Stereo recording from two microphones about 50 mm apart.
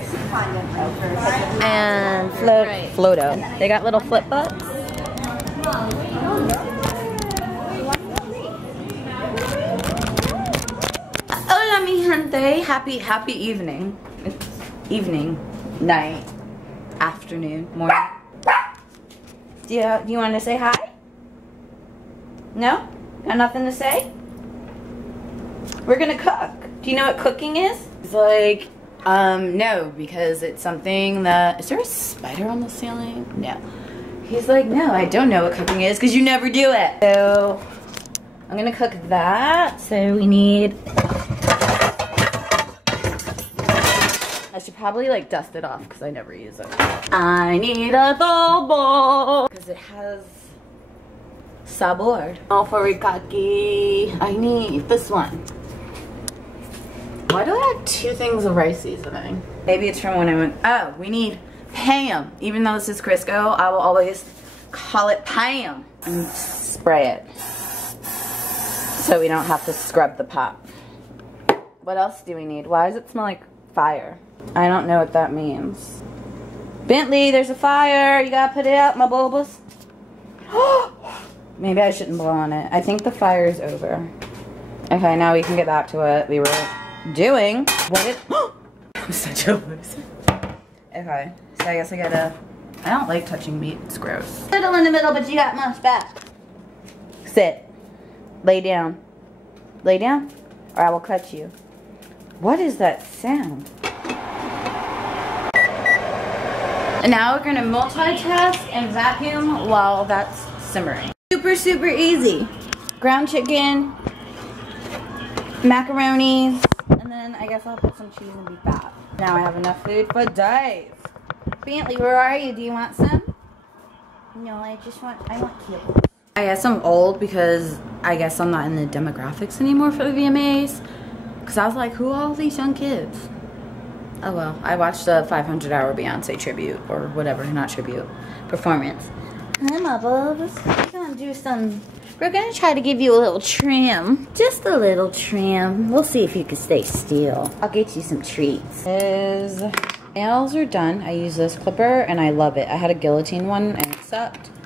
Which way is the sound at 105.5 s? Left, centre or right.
Centre.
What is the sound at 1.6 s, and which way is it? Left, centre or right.
Speech, centre.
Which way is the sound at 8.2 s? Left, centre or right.
Centre.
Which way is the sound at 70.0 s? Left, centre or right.
Centre.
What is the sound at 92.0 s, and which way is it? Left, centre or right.
A woman's voice, centre.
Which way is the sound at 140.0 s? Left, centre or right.
Right.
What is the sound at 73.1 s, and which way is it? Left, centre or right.
A woman's voice, left.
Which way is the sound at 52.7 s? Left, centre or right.
Left.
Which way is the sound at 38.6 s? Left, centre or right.
Centre.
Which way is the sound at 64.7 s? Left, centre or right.
Centre.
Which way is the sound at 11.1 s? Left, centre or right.
Centre.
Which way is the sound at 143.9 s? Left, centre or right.
Right.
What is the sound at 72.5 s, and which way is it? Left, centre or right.
A woman's voice, centre.